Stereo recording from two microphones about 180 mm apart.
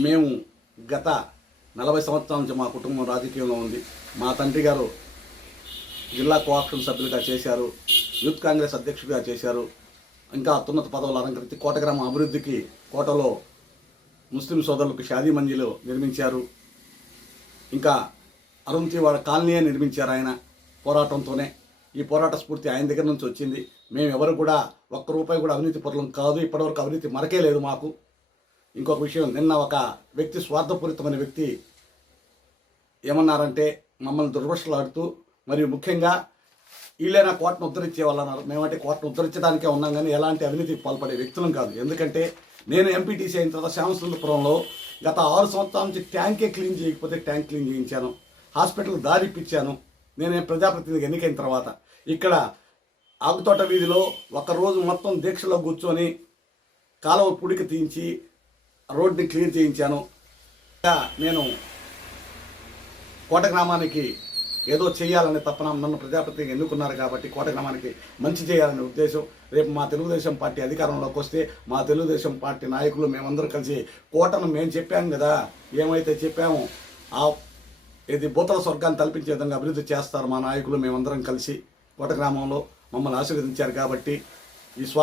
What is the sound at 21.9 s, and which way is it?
Speech, 5° right (ahead or behind).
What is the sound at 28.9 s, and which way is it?
Speech, 5° right (ahead or behind).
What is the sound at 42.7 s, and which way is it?
A man's voice, 5° right (ahead or behind).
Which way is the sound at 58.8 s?
10° right (ahead or behind).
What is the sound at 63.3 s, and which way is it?
A man's voice, centre (ahead or behind).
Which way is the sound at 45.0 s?
5° right (ahead or behind).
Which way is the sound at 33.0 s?
5° right (ahead or behind).